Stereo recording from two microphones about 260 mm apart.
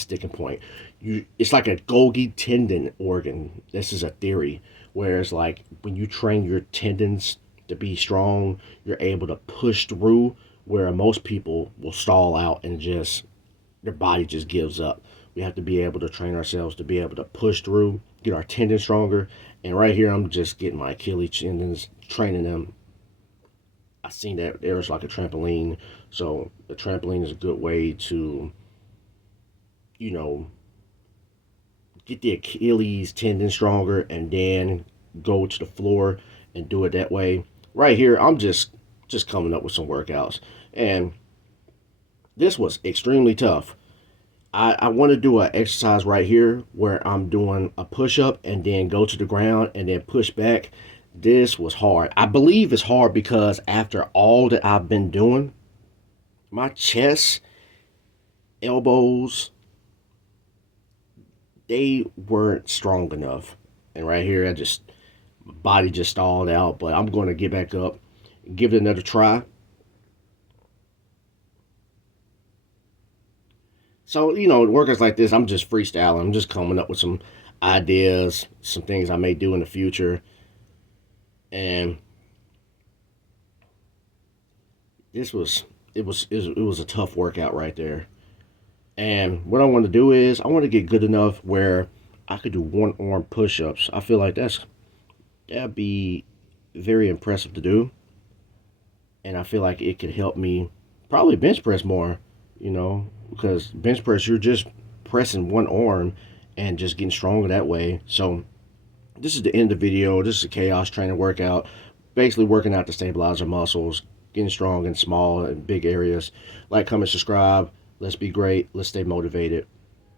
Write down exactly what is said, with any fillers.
sticking point. You, it's like a Golgi tendon organ. This is a theory. Whereas like when you train your tendons to be strong, you're able to push through, where most people will stall out and just, their body just gives up. We have to be able to train ourselves to be able to push through, get our tendons stronger. And right here, I'm just getting my Achilles tendons, training them. I seen that there was like a trampoline. So the trampoline is a good way to, you know, get the Achilles tendon stronger and then go to the floor and do it that way. Right here, I'm just, just coming up with some workouts. And this was extremely tough. I, I want to do an exercise right here where I'm doing a push-up and then go to the ground and then push back. This was hard. I believe it's hard because after all that I've been doing, my chest, elbows, they weren't strong enough. And right here, I just, my body just stalled out. But I'm going to get back up and give it another try. So, you know, workouts like this, I'm just freestyling. I'm just coming up with some ideas, some things I may do in the future. And this was, it was, it was a tough workout right there. And what I want to do is, I want to get good enough where I could do one arm push-ups. I feel like that's, that'd be very impressive to do. And I feel like it could help me probably bench press more, you know. Because bench press, you're just pressing one arm and just getting stronger that way. So this is the end of the video. This is a chaos training workout. Basically working out to stabilize our muscles, getting strong in small and big areas. Like, comment, subscribe. Let's be great. Let's stay motivated.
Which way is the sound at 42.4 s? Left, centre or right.
Left.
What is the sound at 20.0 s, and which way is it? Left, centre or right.
Speech, left.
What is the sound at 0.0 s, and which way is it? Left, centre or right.
Speech, left.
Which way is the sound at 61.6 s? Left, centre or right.
Left.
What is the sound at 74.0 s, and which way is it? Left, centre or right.
Speech, left.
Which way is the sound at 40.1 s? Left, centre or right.
Left.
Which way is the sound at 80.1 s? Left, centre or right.
Left.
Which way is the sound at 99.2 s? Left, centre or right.
Left.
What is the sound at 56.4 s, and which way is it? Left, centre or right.
Speech, left.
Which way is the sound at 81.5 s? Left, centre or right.
Left.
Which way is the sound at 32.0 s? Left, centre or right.
Left.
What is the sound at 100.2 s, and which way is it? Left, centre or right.
Speech, left.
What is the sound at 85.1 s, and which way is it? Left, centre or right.
Speech, left.